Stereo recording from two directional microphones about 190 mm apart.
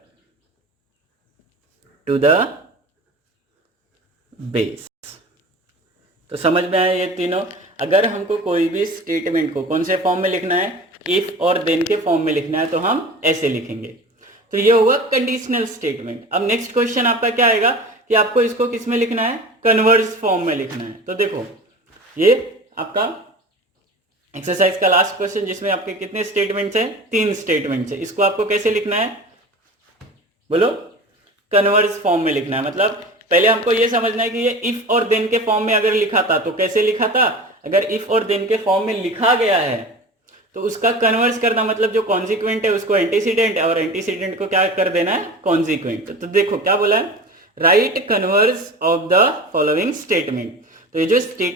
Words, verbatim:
To the base. तो समझ में आया ये तीनों। अगर हमको कोई भी स्टेटमेंट को कौन से फॉर्म में लिखना है, इफ और देन के फॉर्म में लिखना है, तो हम ऐसे लिखेंगे। तो ये होगा कंडीशनल स्टेटमेंट। अब नेक्स्ट क्वेश्चन आपका क्या आएगा कि आपको इसको किस में लिखना है, कन्वर्स फॉर्म में लिखना है। तो देखो ये आपका एक्सरसाइज का लास्ट क्वेश्चन जिसमें आपके कितने स्टेटमेंट्स हैं, तीन स्टेटमेंट्स हैं। इसको आपको कैसे लिखना है, बोलो, कन्वर्स फॉर्म में लिखना है। मतलब पहले हमको ये समझना है कि ये इफ और देन के फॉर्म में अगर लिखा था तो कैसे लिखा था। अगर इफ और देन के फॉर्म में लिखा गया है तो उसका कन्वर्स करना, मतलब जो कॉन्सिक्वेंट है उसको एंटीसीडेंट और एंटीसीडेंट को क्या कर देना है, कॉन्सिक्वेंट। तो देखो क्या बोला है, right converse of the following statement. तो ये जो स्टेटमेंट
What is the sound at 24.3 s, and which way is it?
Speech, 40° right (ahead or behind).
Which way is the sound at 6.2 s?
30° right (ahead or behind).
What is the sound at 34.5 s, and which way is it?
Speech, 40° right (ahead or behind).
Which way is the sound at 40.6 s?
45° right (ahead or behind).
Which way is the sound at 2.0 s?
30° right (ahead or behind).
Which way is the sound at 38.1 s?
30° right (ahead or behind).